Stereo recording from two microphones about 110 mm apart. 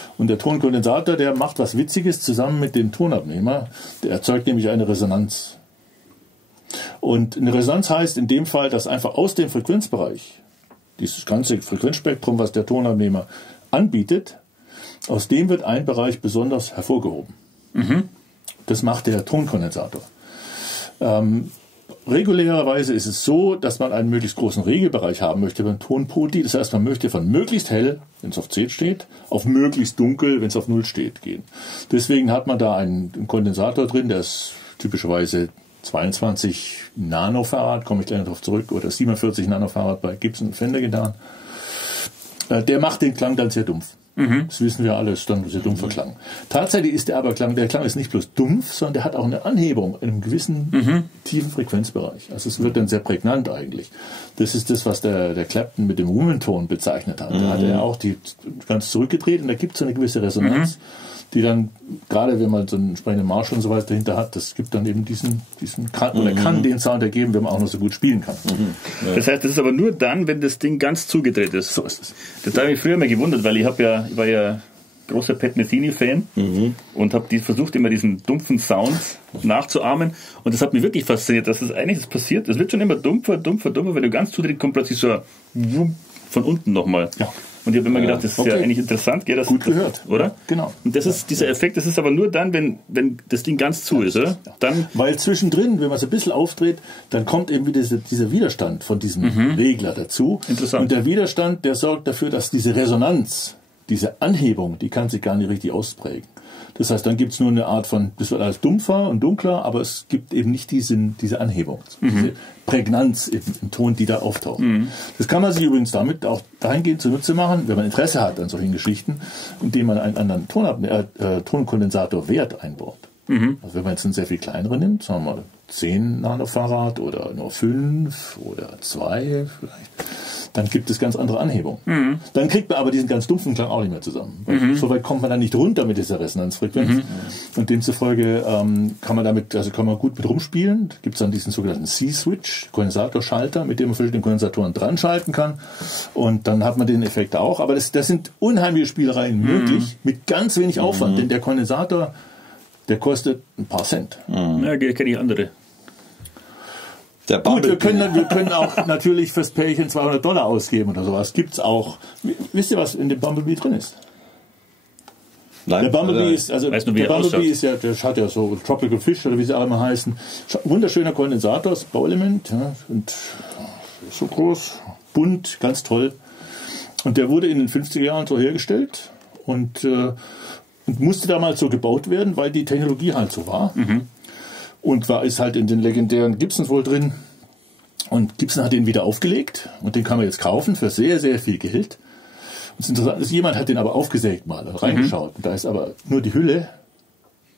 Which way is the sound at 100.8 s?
45° left (ahead or behind).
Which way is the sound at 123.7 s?
35° left (ahead or behind).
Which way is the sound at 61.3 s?
40° left (ahead or behind).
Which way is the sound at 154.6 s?
Centre (ahead or behind).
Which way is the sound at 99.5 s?
45° left (ahead or behind).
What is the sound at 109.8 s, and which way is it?
Speech, 40° left (ahead or behind).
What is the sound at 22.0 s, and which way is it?
Speech, 40° left (ahead or behind).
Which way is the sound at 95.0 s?
35° left (ahead or behind).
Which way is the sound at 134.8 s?
40° left (ahead or behind).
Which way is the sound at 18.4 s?
45° left (ahead or behind).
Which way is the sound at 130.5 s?
40° left (ahead or behind).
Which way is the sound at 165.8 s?
45° left (ahead or behind).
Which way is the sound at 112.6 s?
40° left (ahead or behind).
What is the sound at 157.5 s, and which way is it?
Speech, 40° left (ahead or behind).